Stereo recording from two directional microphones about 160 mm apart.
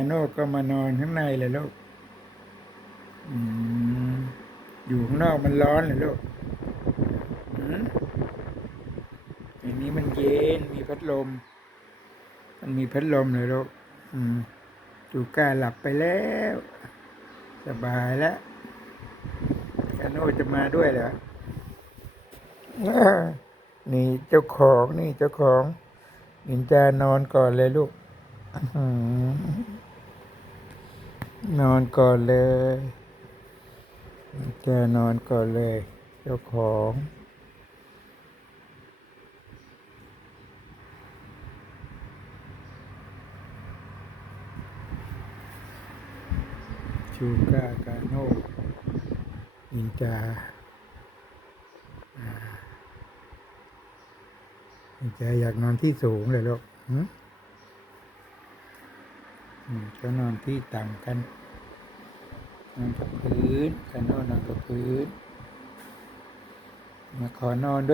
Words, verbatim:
โน่ก็มานอนข้างในเลยลูกอืมอยู่ข้างนอกมันร้อนเลยลูกอันนี้มันเย็นมีพัดลมมันมีพัดลมเลยลูกอืมจูก้าหลับไปแล้วสบายแล้วกาโน่จะมาด้วยเหรอนี่เจ้าของนี่เจ้าของนินจานอนก่อนเลยลูกนอนก่อนเลยนินจานอนก่อนเลยเจ้าของชูก้ากาโน่นินจานินจาอยากนอนที่สูงเลยลูกก็นอนที่ต่ำกันนอนกับพื้นกาโน่นอนกับพื้นมาขอนอนด้วย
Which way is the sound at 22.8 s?
20° left (ahead or behind).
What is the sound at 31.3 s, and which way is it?
Speech, 30° left (ahead or behind).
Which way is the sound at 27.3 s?
10° left (ahead or behind).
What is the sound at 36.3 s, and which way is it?
Speech, 10° left (ahead or behind).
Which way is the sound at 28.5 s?
20° left (ahead or behind).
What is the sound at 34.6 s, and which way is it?
Speech, 20° left (ahead or behind).